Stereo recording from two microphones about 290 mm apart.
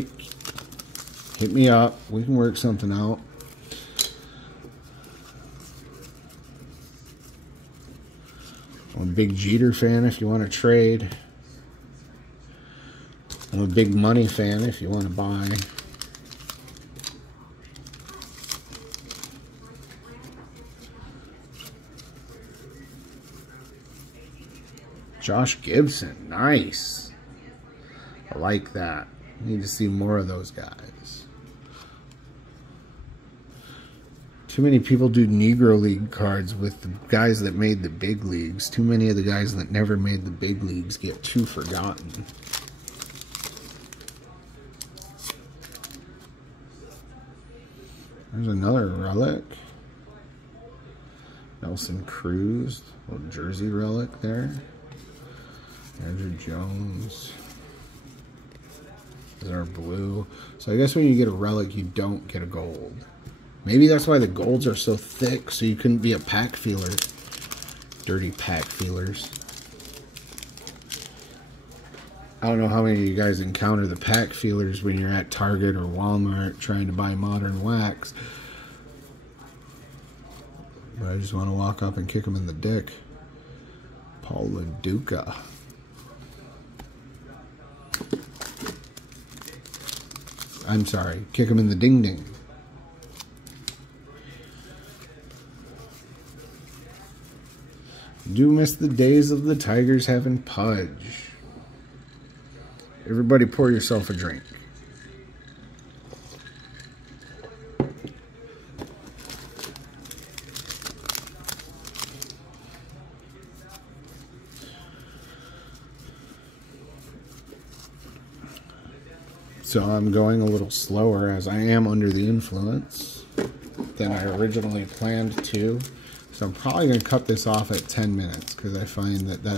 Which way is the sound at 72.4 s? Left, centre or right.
Centre.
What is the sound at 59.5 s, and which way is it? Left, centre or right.
Speech, centre.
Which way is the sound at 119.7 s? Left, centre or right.
Left.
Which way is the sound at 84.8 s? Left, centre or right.
Left.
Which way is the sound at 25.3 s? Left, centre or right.
Centre.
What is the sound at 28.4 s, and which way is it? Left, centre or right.
Speech, centre.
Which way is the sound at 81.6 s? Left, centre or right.
Left.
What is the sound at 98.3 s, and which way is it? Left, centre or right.
Speech, left.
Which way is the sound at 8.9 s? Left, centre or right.
Left.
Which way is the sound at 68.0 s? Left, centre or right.
Centre.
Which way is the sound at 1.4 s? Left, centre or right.
Left.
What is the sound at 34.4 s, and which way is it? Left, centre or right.
Speech, centre.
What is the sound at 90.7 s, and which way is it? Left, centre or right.
Speech, centre.